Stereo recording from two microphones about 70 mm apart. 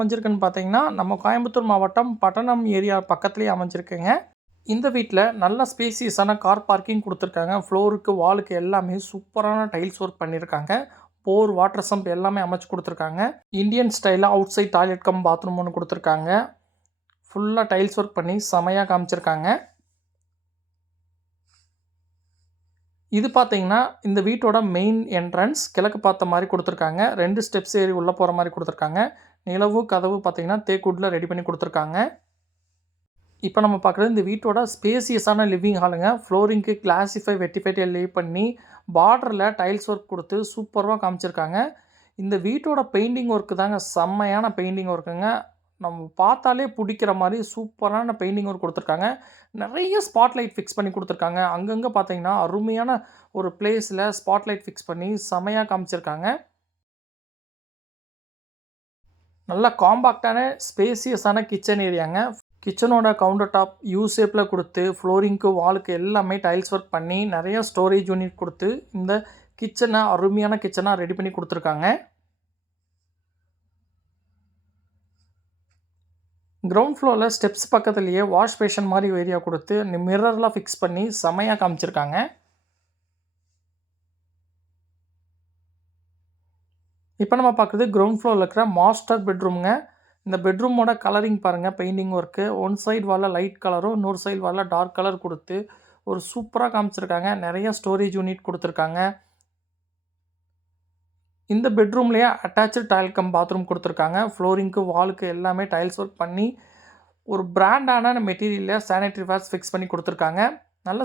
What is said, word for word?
அமைஞ்சிருக்குன்னு பார்த்தீங்கன்னா நம்ம கோயம்புத்தூர் மாவட்டம் பட்டணம் ஏரியா பக்கத்துலேயே அமைஞ்சிருக்குங்க. இந்த வீட்டில் நல்ல ஸ்பேசியஸான கார் பார்க்கிங் கொடுத்துருக்காங்க. ஃப்ளோருக்கு வாலுக்கு எல்லாமே சூப்பரான டைல்ஸ் ஒர்க் பண்ணியிருக்காங்க. போர் வாட்டர் சம்ப் எல்லாமே அமைச்சு கொடுத்துருக்காங்க. இந்தியன் ஸ்டைலில் out side toilet cum bathroom ஒன்று கொடுத்துருக்காங்க. ஃபுல்லாக டைல்ஸ் ஒர்க் பண்ணி செமையாக காமிச்சிருக்காங்க. இது பார்த்தீங்கன்னா இந்த வீட்டோட மெயின் என்ட்ரன்ஸ் கிழக்கு பார்த்த மாதிரி கொடுத்துருக்காங்க. ரெண்டு ஸ்டெப்ஸ் ஏறி உள்ளே போகிற மாதிரி கொடுத்துருக்காங்க. நிலவு கதவு பார்த்தீங்கன்னா தேக்குட்டில் ரெடி பண்ணி கொடுத்துருக்காங்க. இப்போ நம்ம பார்க்குறது இந்த வீட்டோட ஸ்பேசியஸான லிவிங் ஹாலுங்க. ஃப்ளோரிங்க்கு கிளாசிஃபை வெட்டிஃபைட்டை லே பண்ணி பார்டரில் டைல்ஸ் ஒர்க் கொடுத்து சூப்பராக காமிச்சிருக்காங்க. இந்த வீட்டோட பெயிண்டிங் ஒர்க்கு தாங்க செம்மையான பெயிண்டிங் ஒர்க்குங்க. நம்ம பார்த்தாலே பிடிக்கிற மாதிரி சூப்பரான பெயிண்டிங் ஒர்க் கொடுத்துருக்காங்க. நிறைய ஸ்பாட்லைட் ஃபிக்ஸ் பண்ணி கொடுத்துருக்காங்க. அங்கங்கே பார்த்தீங்கன்னா அருமையான ஒரு பிளேஸில் ஸ்பாட்லைட் ஃபிக்ஸ் பண்ணி செமையாக காமிச்சிருக்காங்க. நல்ல காம்பாக்டான ஸ்பேசியஸான கிச்சன் ஏரியாங்க. கிச்சனோட கவுண்டர் டாப் யூ ஷேப்பில் கொடுத்து ஃப்ளோரிங்க்கு வாலுக்கு எல்லாமே டைல்ஸ் ஒர்க் பண்ணி நிறைய ஸ்டோரேஜ் யூனிட் கொடுத்து இந்த கிச்சனை அருமையான கிச்சனாக ரெடி பண்ணி கொடுத்துருக்காங்க. கிரவுண்ட் ஃப்ளோரில் ஸ்டெப்ஸ் பக்கத்துலேயே வாஷ் பேஷன் மாதிரி ஏரியா கொடுத்து மிரர்லாம் ஃபிக்ஸ் பண்ணி செமையாக காமிச்சிருக்காங்க. இப்போ நம்ம பார்க்குறது கிரவுண்ட் ஃப்ளோரில் இருக்கிற மாஸ்டர் பெட்ரூமுங்க. இந்த பெட்ரூமோட கலரிங் பாருங்கள், பெயிண்டிங் ஒர்க்கு. ஒன் சைடு வாலில் லைட் கலரும் இன்னொரு சைடு வாலில் டார்க் கலர் கொடுத்து ஒரு சூப்பராக காமிச்சிருக்காங்க. நிறைய ஸ்டோரேஜ் யூனிட் கொடுத்துருக்காங்க. இந்த பெட்ரூம்லேயே அட்டாச்சு டைல் கம் பாத்ரூம் கொடுத்துருக்காங்க. ஃப்ளோரிங்க்கு வாலுக்கு எல்லாமே டைல்ஸ் ஒர்க் பண்ணி ஒரு பிராண்டான மெட்டீரியலில் சானிடரி வேர்ஸ் ஃபிக்ஸ் பண்ணி கொடுத்துருக்காங்க. நல்ல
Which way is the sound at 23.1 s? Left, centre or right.
Right.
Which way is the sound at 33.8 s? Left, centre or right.
Right.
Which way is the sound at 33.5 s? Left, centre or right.
Right.